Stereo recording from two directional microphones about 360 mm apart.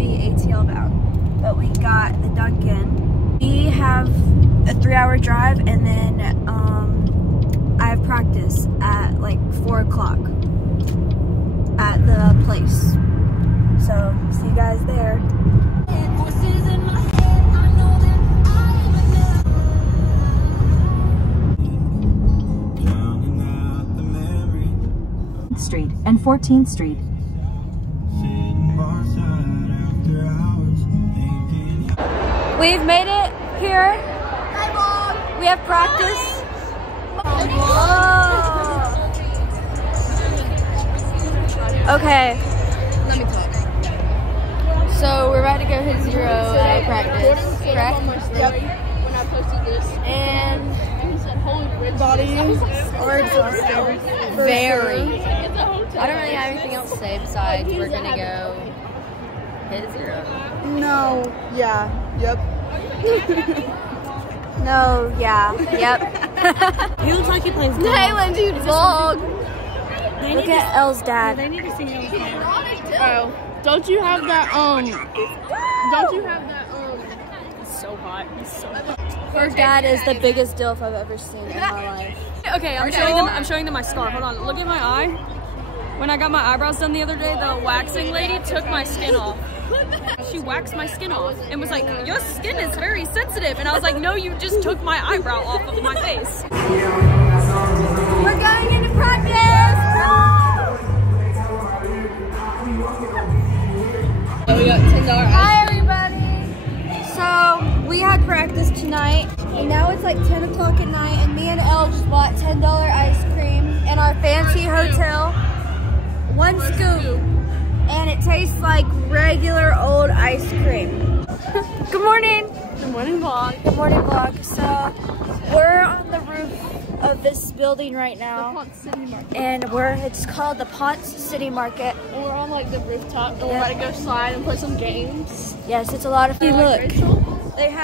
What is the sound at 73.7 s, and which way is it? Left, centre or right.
A woman's voice, centre.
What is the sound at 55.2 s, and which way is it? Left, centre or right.
Music, centre.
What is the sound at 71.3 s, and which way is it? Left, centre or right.
Speech, left.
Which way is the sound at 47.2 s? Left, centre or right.
Left.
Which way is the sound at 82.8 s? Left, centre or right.
Right.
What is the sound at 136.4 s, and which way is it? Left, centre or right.
Speech, right.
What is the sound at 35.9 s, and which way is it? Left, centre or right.
A woman's voice, centre.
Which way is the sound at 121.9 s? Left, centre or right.
Centre.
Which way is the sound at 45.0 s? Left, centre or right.
Centre.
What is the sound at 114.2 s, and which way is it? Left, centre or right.
Speech, centre.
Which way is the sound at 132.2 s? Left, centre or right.
Centre.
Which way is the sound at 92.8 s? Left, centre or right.
Centre.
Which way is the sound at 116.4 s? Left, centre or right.
Right.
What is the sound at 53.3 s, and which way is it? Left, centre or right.
Speech, left.